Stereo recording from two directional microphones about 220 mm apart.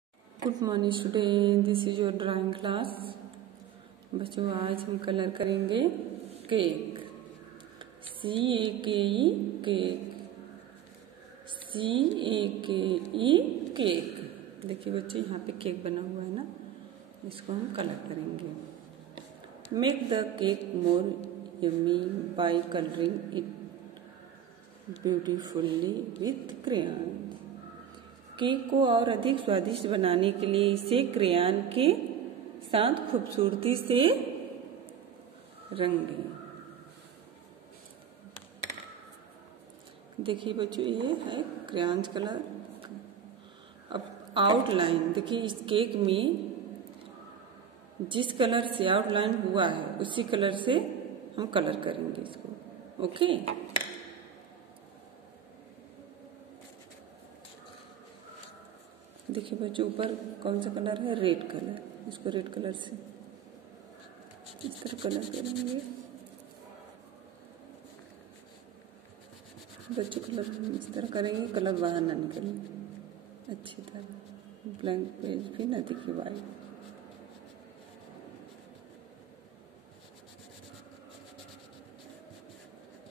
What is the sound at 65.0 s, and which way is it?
Speech, 20° right (ahead or behind).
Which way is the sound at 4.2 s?
20° right (ahead or behind).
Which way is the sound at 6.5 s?
20° right (ahead or behind).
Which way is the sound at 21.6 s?
20° right (ahead or behind).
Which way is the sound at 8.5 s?
20° right (ahead or behind).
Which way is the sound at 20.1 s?
20° right (ahead or behind).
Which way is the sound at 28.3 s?
20° right (ahead or behind).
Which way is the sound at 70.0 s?
20° right (ahead or behind).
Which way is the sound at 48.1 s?
20° right (ahead or behind).